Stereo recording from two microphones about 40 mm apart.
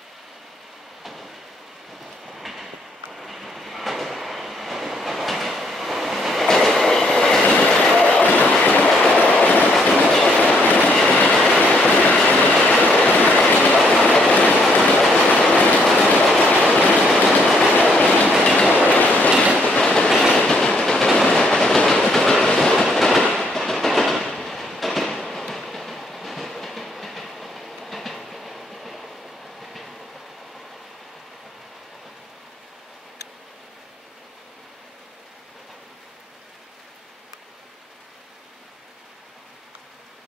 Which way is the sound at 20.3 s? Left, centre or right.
Centre.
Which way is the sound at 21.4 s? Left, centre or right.
Centre.